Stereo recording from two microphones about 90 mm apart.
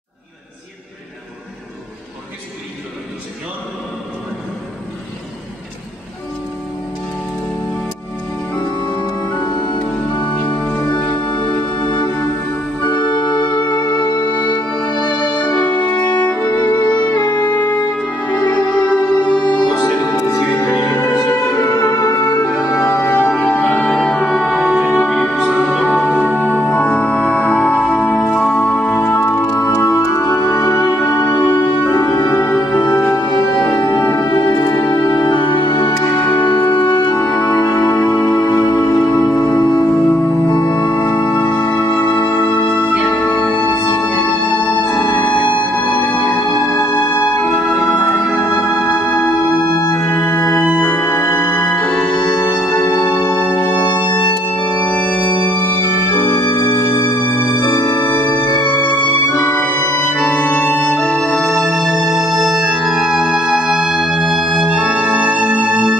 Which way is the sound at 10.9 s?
55° left (ahead or behind).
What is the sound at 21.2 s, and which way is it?
Music, 30° left (ahead or behind).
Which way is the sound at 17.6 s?
15° left (ahead or behind).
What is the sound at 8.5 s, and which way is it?
Music, 50° left (ahead or behind).